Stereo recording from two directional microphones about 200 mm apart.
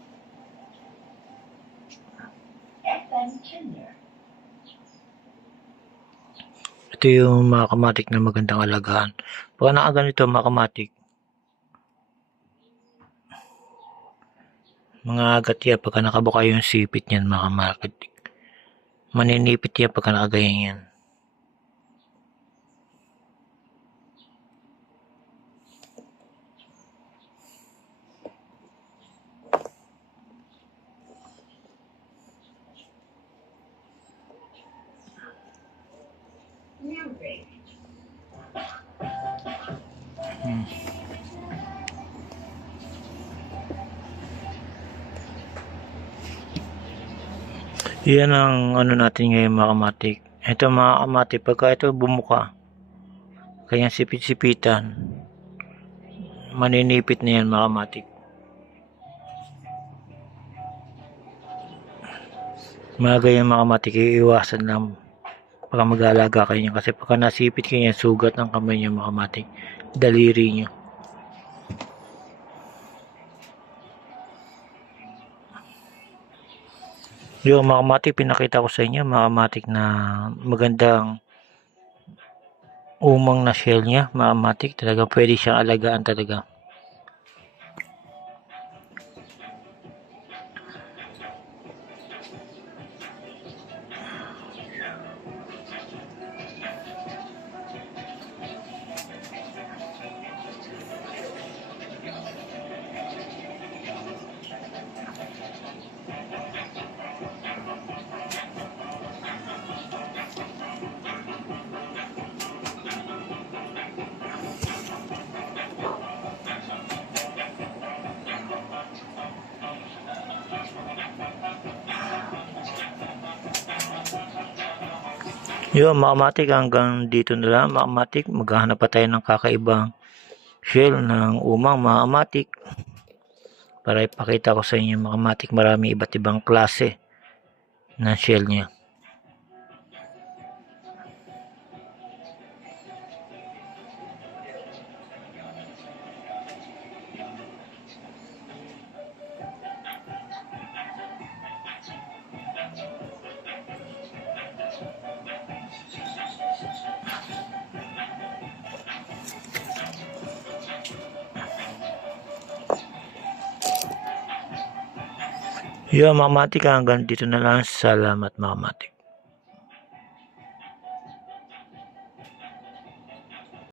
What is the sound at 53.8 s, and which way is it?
Speech, 55° right (ahead or behind).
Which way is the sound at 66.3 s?
45° right (ahead or behind).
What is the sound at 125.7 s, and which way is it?
Speech, 15° right (ahead or behind).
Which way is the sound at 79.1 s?
45° right (ahead or behind).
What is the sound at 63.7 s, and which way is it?
Speech, 55° right (ahead or behind).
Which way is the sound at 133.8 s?
15° right (ahead or behind).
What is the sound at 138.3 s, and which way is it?
Speech, 10° right (ahead or behind).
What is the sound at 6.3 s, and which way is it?
Clicking, 5° right (ahead or behind).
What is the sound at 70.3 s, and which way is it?
Speech, 50° right (ahead or behind).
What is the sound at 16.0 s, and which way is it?
Speech, 15° right (ahead or behind).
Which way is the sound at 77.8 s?
20° right (ahead or behind).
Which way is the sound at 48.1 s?
55° right (ahead or behind).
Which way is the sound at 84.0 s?
30° right (ahead or behind).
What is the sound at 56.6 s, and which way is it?
Speech, 10° right (ahead or behind).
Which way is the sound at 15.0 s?
Centre (ahead or behind).